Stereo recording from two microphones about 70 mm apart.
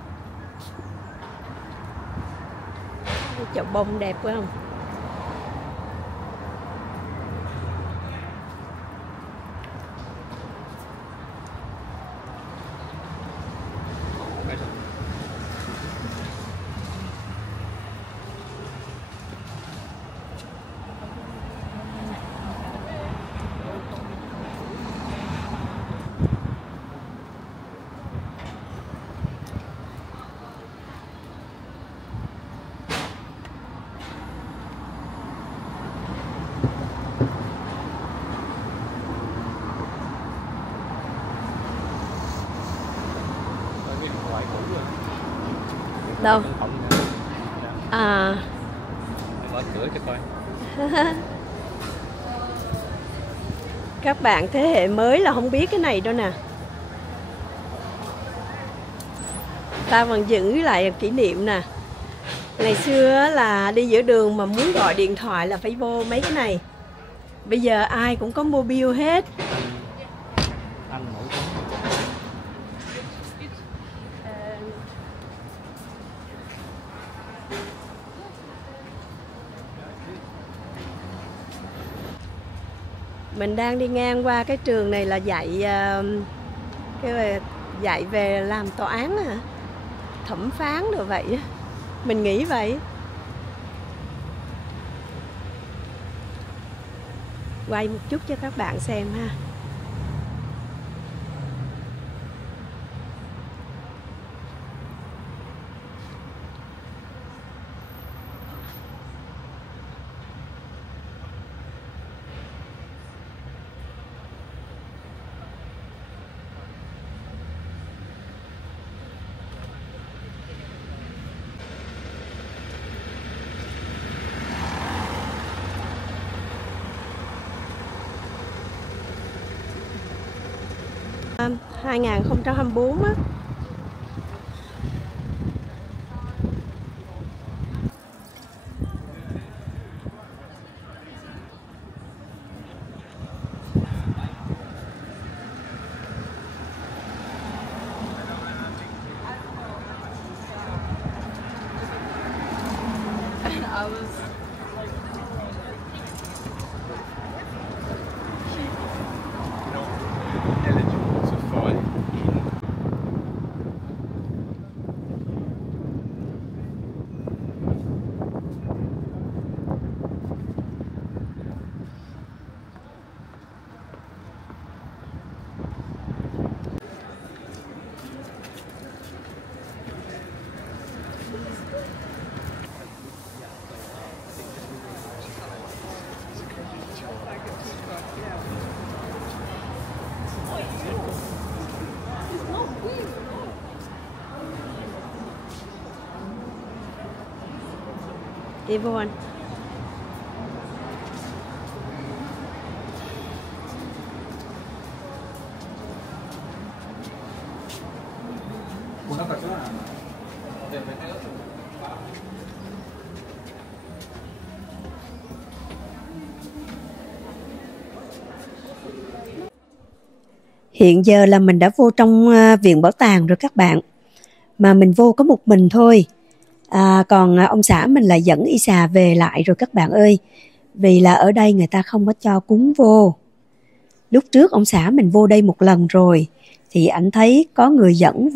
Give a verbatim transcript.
Chậu bông đẹp quá không? Đâu? À. Mở cửa cho coi. Các bạn thế hệ mới là không biết cái này đâu nè. Ta vẫn giữ lại kỷ niệm nè. Ngày xưa là đi giữa đường mà muốn gọi điện thoại là phải vô mấy cái này. Bây giờ ai cũng có mobile hết. Mình đang đi ngang qua cái trường này là dạy cái dạy về làm tòa án hả? Thẩm phán rồi vậy. Mình nghĩ vậy. Quay một chút cho các bạn xem ha. hai nghìn không trăm hai mươi tư á. Yvonne. Una persona. Hiện giờ là mình đã vô trong viện bảo tàng rồi các bạn. Mà mình vô có một mình thôi. À, còn ông xã mình lại dẫn y xà về lại rồi các bạn ơi. Vì là ở đây người ta không có cho cúng vô. Lúc trước ông xã mình vô đây một lần rồi thì ảnh thấy có người dẫn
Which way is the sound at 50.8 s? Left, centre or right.
Centre.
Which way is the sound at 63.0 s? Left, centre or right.
Centre.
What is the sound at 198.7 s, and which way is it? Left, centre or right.
Speech, centre.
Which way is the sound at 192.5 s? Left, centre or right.
Left.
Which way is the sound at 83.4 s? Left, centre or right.
Centre.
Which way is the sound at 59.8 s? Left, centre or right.
Centre.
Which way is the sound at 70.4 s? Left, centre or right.
Centre.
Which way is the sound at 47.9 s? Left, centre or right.
Centre.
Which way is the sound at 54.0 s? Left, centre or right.
Centre.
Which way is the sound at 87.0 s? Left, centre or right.
Centre.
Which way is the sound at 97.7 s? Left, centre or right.
Centre.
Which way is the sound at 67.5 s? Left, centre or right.
Centre.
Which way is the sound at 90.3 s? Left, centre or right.
Centre.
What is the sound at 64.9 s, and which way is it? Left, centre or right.
A woman's voice, centre.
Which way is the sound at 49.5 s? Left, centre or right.
Right.